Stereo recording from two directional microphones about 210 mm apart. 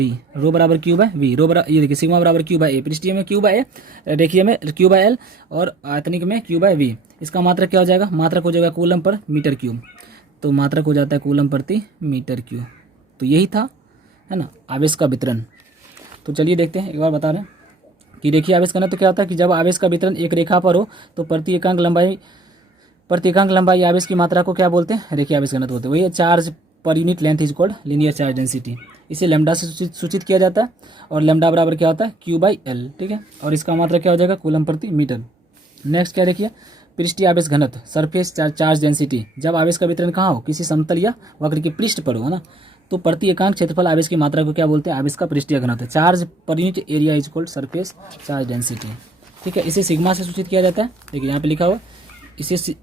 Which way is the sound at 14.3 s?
35° right (ahead or behind).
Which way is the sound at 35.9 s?
20° right (ahead or behind).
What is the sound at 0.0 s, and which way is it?
Speech, 50° right (ahead or behind).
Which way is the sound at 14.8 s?
20° right (ahead or behind).